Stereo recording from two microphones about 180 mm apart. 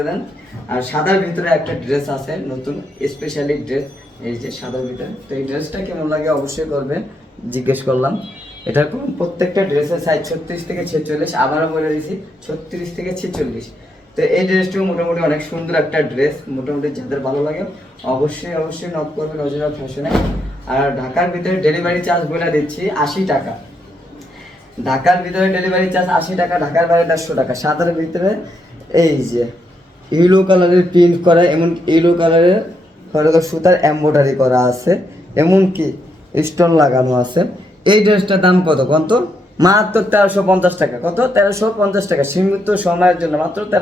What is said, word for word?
আর সাদার ভিতরে একটা ড্রেস আছে নতুন স্পেশালি ড্রেস, এই যে সাদার ভিতরে। তো এই ড্রেসটা কেমন লাগে অবশ্যই করবেন, জিজ্ঞেস করলাম। এটা প্রত্যেকটা ড্রেসের সাইজ ছত্রিশ থেকে ছেচল্লিশ, আবারও বলে দিয়েছি ছত্রিশ থেকে ছেচল্লিশ। তো এই ড্রেসটিও মোটামুটি অনেক সুন্দর একটা ড্রেস, মোটামুটি যাদের ভালো লাগে অবশ্যই অবশ্যই নক করবেন অরিজিনাল ফ্যাশনে। আর ঢাকার ভিতরে ডেলিভারি চার্জ বলে দিচ্ছি আশি টাকা, ঢাকার ভিতরে ডেলিভারি চার্জ আশি টাকা, ঢাকার বাইরে দেড়শো টাকা। সাদার ভিতরে এই যে ইয়েলো কালারের প্রিন্ট করা, এমন ইয়েলো কালারের সুতার এমব্রয়ডারি করা আছে, এমনকি স্টোন লাগানো আছে। এই ড্রেসটার দাম কত কত? মাত্র তেরোশো পঞ্চাশ টাকা। কত? তেরোশো পঞ্চাশ টাকা, সীমিত সময়ের জন্য মাত্র।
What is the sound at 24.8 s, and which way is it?
A man's voice, centre (ahead or behind).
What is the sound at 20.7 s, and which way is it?
Speech, 5° left (ahead or behind).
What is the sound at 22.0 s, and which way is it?
Speech, 5° left (ahead or behind).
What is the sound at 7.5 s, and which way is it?
Speech, 10° right (ahead or behind).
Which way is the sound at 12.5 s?
Centre (ahead or behind).